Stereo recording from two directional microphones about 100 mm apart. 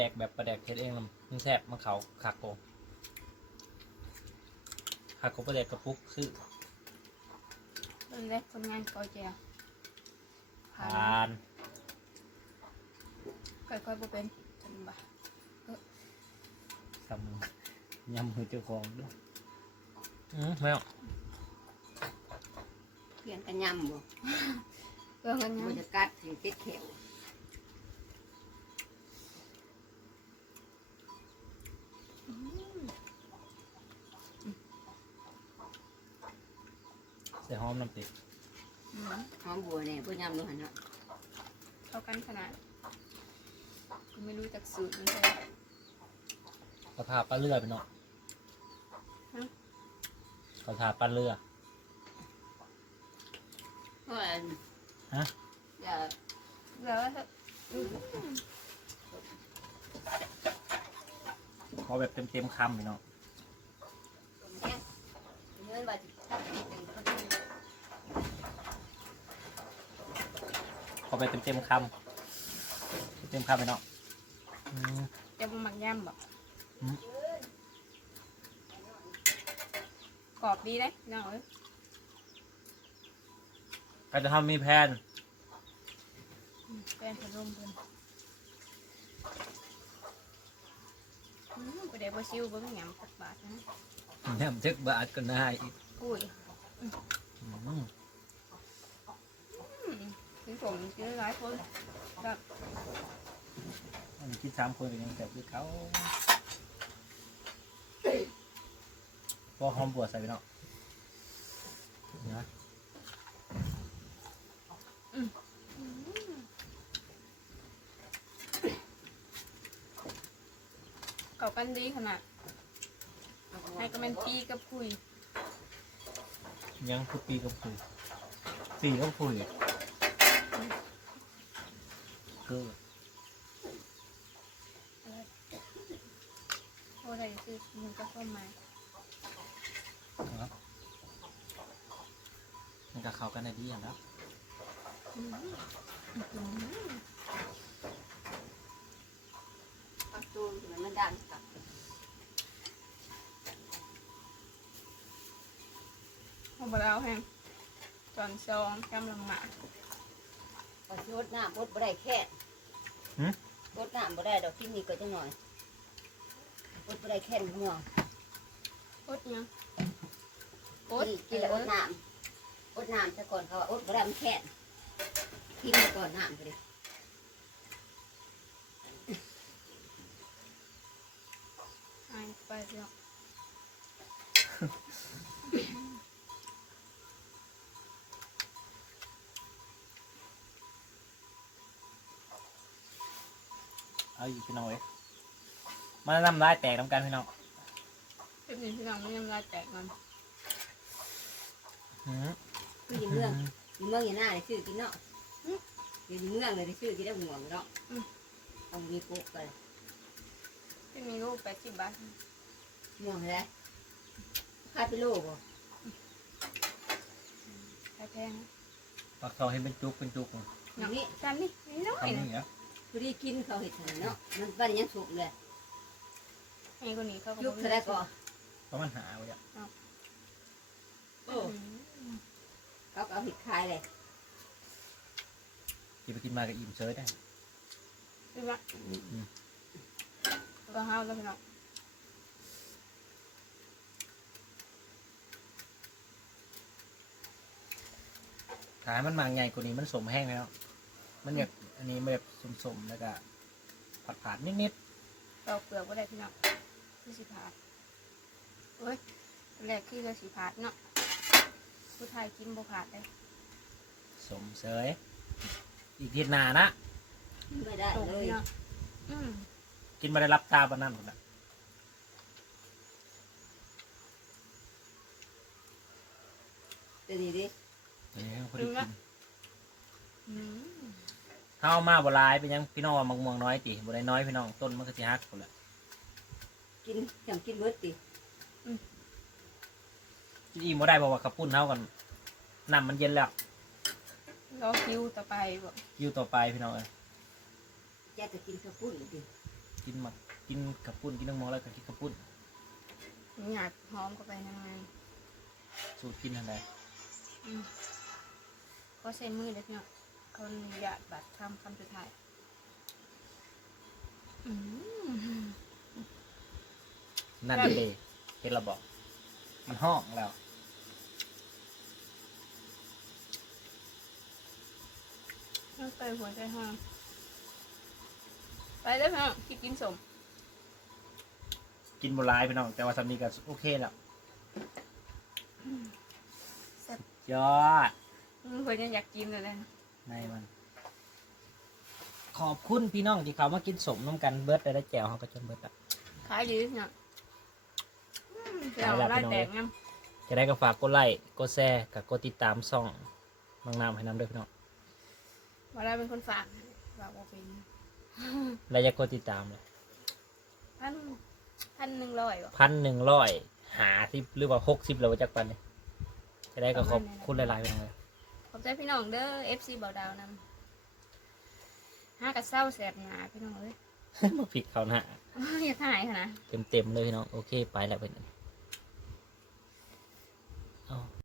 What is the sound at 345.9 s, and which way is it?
Speech, 35° left (ahead or behind).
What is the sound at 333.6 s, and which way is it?
Speech, 35° right (ahead or behind).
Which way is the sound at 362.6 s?
60° right (ahead or behind).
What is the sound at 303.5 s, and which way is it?
Speech, 35° left (ahead or behind).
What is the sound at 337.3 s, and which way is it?
Speech, 20° right (ahead or behind).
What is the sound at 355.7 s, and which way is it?
Speech, 40° left (ahead or behind).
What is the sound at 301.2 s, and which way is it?
Speech, 35° right (ahead or behind).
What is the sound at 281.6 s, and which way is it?
A man's voice, 30° right (ahead or behind).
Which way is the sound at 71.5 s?
20° right (ahead or behind).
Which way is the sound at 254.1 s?
35° right (ahead or behind).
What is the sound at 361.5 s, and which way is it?
Speech, 40° left (ahead or behind).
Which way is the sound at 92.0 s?
30° left (ahead or behind).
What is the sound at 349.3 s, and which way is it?
Speech, 25° left (ahead or behind).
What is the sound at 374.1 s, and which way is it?
Speech, 50° right (ahead or behind).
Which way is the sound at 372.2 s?
35° left (ahead or behind).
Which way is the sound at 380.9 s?
55° right (ahead or behind).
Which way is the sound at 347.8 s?
65° right (ahead or behind).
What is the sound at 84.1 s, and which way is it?
Speech, 35° right (ahead or behind).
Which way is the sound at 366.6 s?
60° right (ahead or behind).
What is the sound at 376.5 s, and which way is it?
Speech, 50° right (ahead or behind).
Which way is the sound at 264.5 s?
35° right (ahead or behind).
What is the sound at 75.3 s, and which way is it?
Speech, 40° left (ahead or behind).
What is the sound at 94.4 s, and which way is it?
Speech, 35° right (ahead or behind).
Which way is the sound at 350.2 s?
60° right (ahead or behind).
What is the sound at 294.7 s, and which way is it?
Speech, 30° left (ahead or behind).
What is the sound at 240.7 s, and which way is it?
Speech, 35° left (ahead or behind).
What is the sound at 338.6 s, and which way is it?
Speech, 30° left (ahead or behind).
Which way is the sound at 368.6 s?
30° left (ahead or behind).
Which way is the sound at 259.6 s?
35° left (ahead or behind).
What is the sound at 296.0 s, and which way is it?
Speech, 30° right (ahead or behind).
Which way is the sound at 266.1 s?
35° right (ahead or behind).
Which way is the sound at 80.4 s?
30° left (ahead or behind).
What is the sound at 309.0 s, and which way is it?
Speech, 25° left (ahead or behind).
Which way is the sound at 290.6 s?
30° right (ahead or behind).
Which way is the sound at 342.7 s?
60° right (ahead or behind).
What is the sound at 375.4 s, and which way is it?
A woman's voice, 35° left (ahead or behind).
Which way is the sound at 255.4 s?
30° left (ahead or behind).